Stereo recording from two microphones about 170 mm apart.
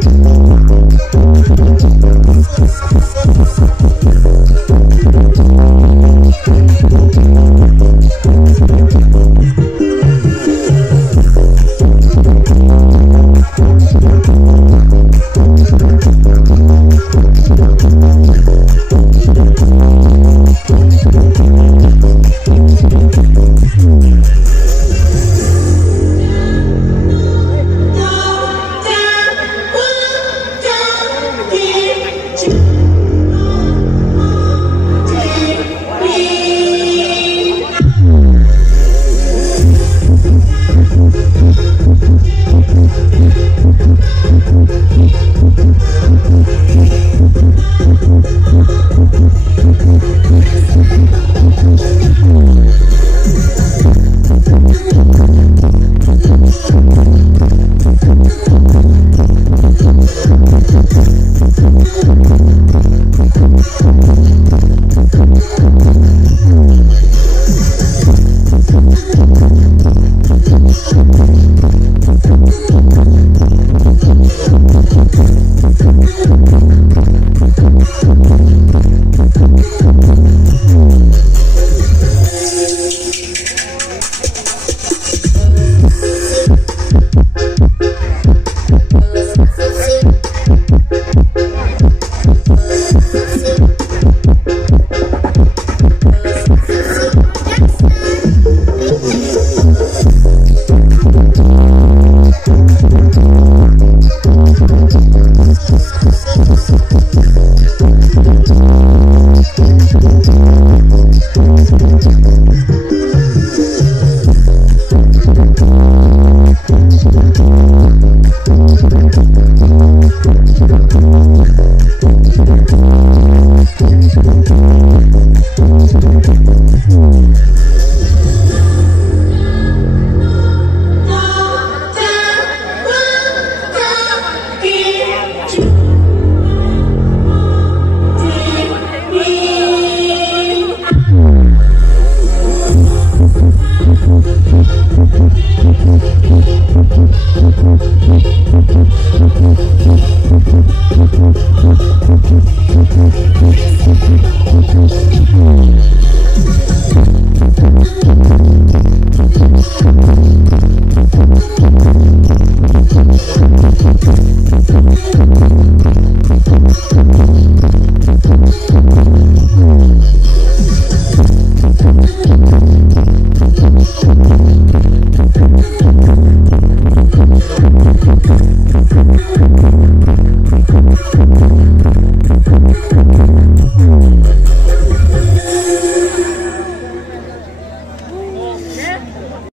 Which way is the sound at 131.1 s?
35° right (ahead or behind).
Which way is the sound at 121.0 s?
20° right (ahead or behind).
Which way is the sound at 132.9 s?
60° right (ahead or behind).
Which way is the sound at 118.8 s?
20° right (ahead or behind).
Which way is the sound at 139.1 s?
15° right (ahead or behind).